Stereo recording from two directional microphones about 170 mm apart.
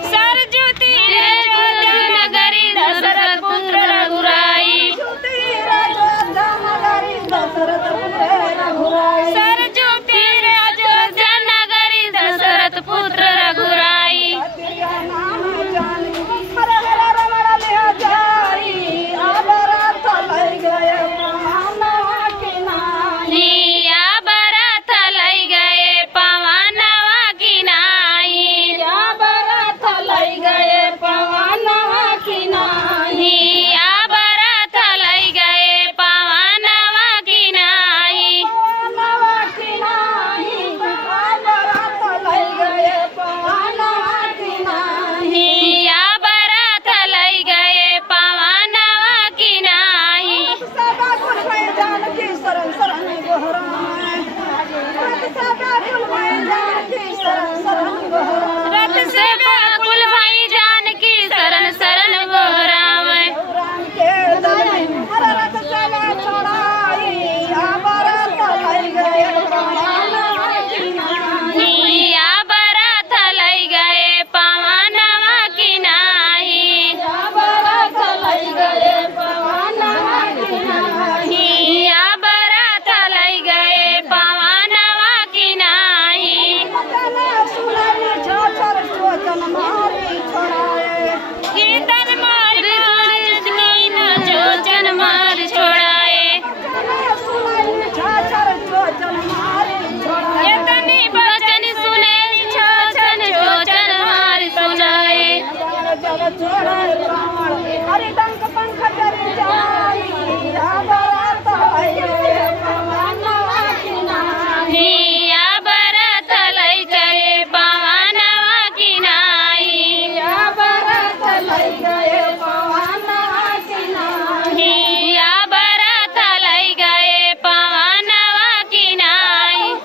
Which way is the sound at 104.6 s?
25° right (ahead or behind).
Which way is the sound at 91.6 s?
30° right (ahead or behind).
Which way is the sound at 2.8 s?
25° right (ahead or behind).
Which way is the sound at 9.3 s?
25° right (ahead or behind).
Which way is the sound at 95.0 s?
Centre (ahead or behind).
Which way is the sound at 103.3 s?
20° right (ahead or behind).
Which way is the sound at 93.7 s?
30° right (ahead or behind).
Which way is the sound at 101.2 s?
5° left (ahead or behind).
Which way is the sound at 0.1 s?
30° right (ahead or behind).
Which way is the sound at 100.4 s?
25° right (ahead or behind).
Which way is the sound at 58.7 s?
25° right (ahead or behind).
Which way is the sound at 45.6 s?
Centre (ahead or behind).